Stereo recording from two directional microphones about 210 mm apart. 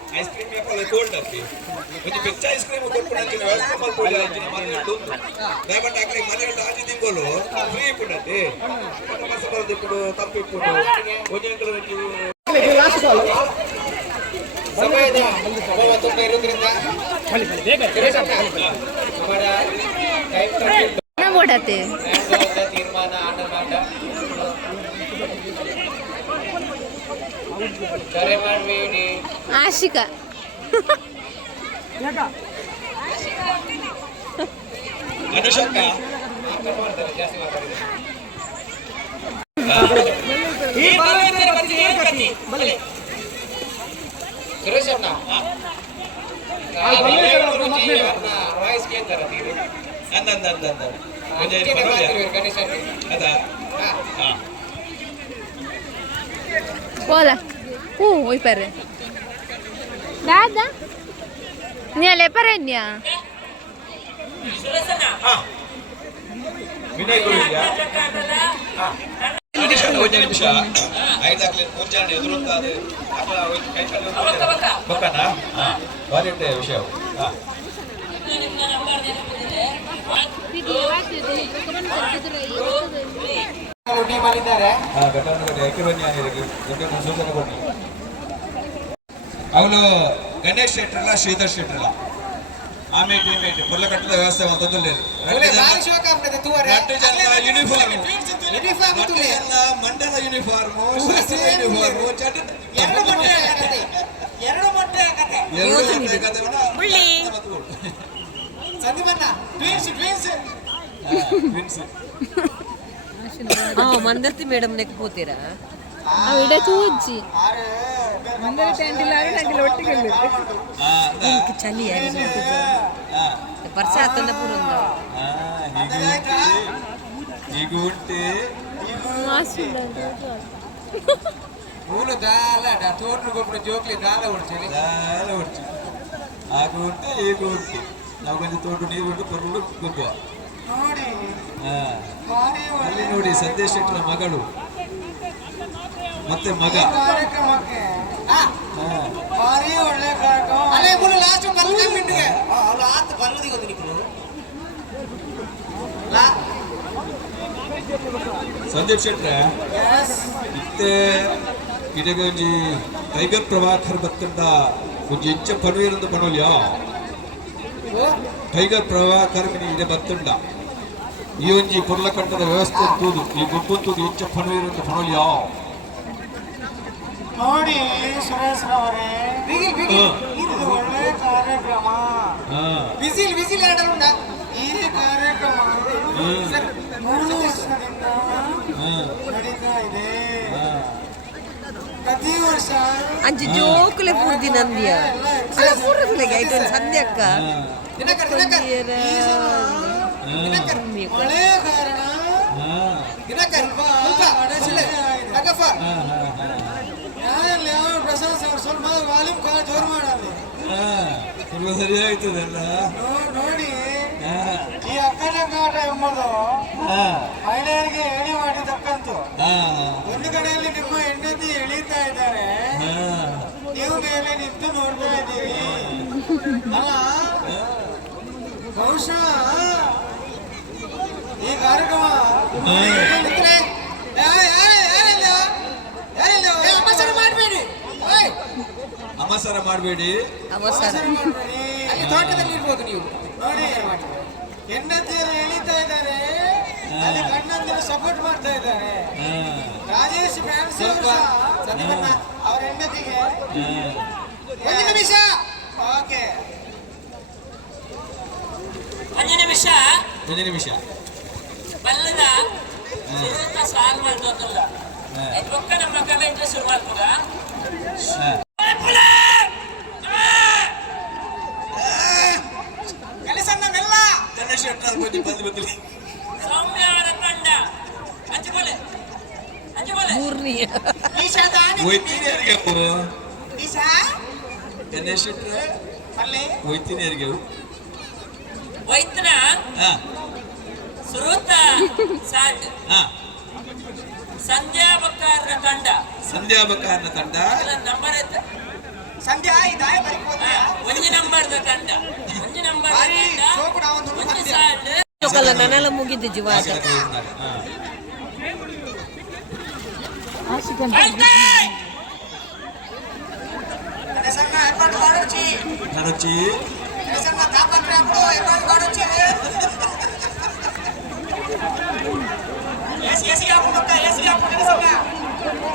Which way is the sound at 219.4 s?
55° right (ahead or behind).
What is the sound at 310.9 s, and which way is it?
Speech, 50° right (ahead or behind).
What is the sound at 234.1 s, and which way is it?
Chatter, 60° right (ahead or behind).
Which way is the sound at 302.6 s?
55° right (ahead or behind).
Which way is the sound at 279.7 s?
50° right (ahead or behind).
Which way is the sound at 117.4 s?
60° right (ahead or behind).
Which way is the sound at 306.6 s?
55° right (ahead or behind).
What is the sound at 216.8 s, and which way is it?
Speech, 10° right (ahead or behind).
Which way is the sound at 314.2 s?
50° right (ahead or behind).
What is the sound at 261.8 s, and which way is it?
Speech, 55° right (ahead or behind).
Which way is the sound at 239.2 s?
60° right (ahead or behind).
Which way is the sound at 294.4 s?
50° right (ahead or behind).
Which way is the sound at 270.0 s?
50° right (ahead or behind).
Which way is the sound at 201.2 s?
60° right (ahead or behind).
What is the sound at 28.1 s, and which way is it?
Speech, 40° left (ahead or behind).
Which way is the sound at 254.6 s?
60° right (ahead or behind).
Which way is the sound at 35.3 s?
45° left (ahead or behind).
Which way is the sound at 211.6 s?
60° right (ahead or behind).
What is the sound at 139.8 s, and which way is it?
A man's voice, 55° right (ahead or behind).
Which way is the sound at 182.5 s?
60° right (ahead or behind).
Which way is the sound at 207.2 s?
60° right (ahead or behind).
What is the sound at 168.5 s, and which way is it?
A man's voice, 60° right (ahead or behind).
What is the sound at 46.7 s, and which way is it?
A man's voice, 45° left (ahead or behind).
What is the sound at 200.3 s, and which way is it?
A woman's voice, 60° right (ahead or behind).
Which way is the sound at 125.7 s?
55° right (ahead or behind).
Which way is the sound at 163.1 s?
60° right (ahead or behind).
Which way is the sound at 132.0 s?
60° right (ahead or behind).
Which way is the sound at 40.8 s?
50° left (ahead or behind).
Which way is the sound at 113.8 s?
60° right (ahead or behind).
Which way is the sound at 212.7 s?
60° right (ahead or behind).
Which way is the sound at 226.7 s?
55° right (ahead or behind).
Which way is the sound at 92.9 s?
55° right (ahead or behind).